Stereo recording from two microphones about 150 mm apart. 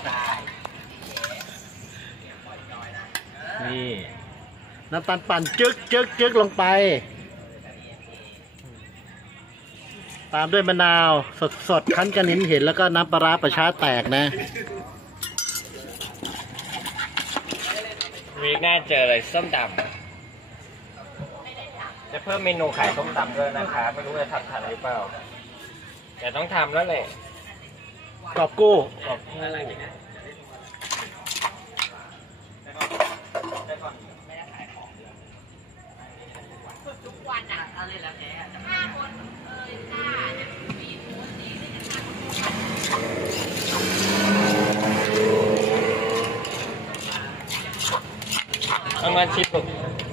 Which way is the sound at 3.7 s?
15° left (ahead or behind).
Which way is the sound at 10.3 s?
10° left (ahead or behind).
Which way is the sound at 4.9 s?
10° left (ahead or behind).